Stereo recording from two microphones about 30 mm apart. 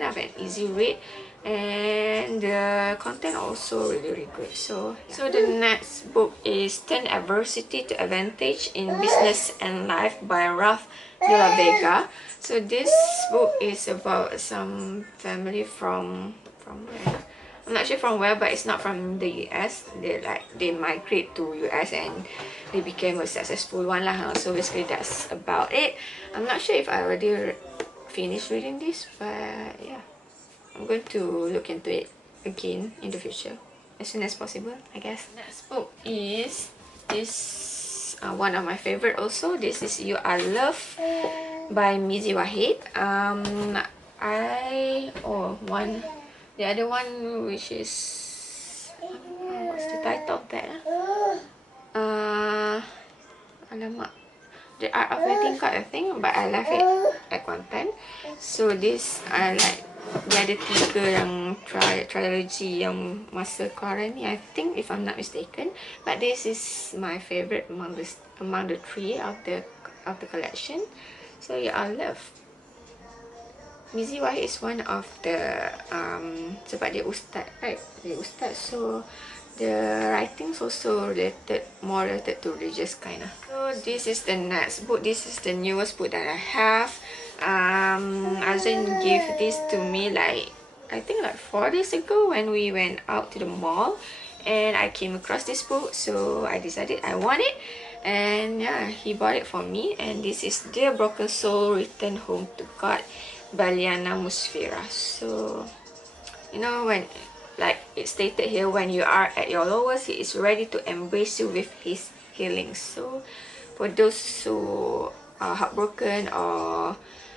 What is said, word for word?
have an easy read, and the content also really really good. So yeah. So the next book is Turn Adversity to Advantage in Business and Life by Ralph de la Vega. So this book is about some family from from where? I'm not sure from where, but it's not from the U S. They like they migrate to U S and they became a successful one lah. So basically that's about it. I'm not sure if I already finished reading this, but yeah, I'm going to look into it again in the future as soon as possible, I guess. Next book is this uh, one of my favorite also. This is You Are Love by Mizi Wahid. Um, I oh one the other one which is uh, what's the title of that? Uh, alamak. The Art of Letting Go, I think, but I love it at one time. So this are like dia ada tiga yang tri trilogy yang masa keluaran ni, I think, if I'm not mistaken. But this is my favorite among the among the three of the of the collection. So yeah, I love. Mizi Wahid is one of the um sebab dia ustaz, right? Dia ustaz, so the writings also related, more related to religious kind of. So this is the next book. This is the newest book that I have. Um, Azin gave this to me like I think like four days ago when we went out to the mall, and I came across this book, so I decided I want it, and yeah, he bought it for me. And this is Dear Broken Soul, Return Home to God by Liana Musfira. So you know, when like it stated here, when you are at your lowest, he is ready to embrace you with his healing. So for those who are heartbroken or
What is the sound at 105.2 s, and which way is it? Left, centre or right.
Speech, left.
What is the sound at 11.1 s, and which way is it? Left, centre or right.
A child's voice, left.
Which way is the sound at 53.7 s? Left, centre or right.
Left.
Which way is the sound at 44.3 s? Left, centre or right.
Centre.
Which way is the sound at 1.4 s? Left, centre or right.
Centre.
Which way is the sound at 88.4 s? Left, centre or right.
Centre.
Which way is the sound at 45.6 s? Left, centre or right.
Centre.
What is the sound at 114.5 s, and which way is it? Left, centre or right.
Speech, left.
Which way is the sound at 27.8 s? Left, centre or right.
Centre.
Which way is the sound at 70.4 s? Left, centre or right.
Centre.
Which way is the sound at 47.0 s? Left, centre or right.
Centre.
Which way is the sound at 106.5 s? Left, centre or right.
Left.